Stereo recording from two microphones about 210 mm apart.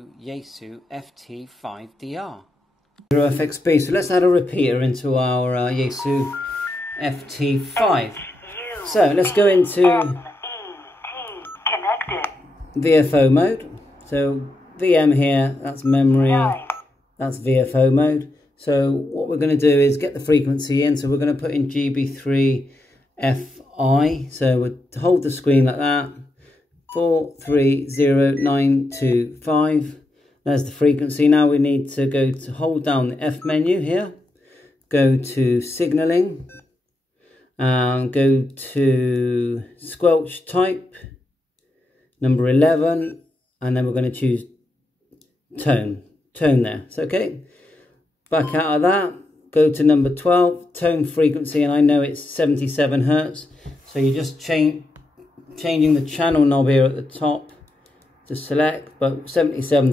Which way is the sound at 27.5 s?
10° left (ahead or behind).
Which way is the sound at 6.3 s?
10° left (ahead or behind).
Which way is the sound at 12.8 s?
10° left (ahead or behind).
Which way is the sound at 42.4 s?
5° left (ahead or behind).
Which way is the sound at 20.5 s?
20° left (ahead or behind).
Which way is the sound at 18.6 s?
20° left (ahead or behind).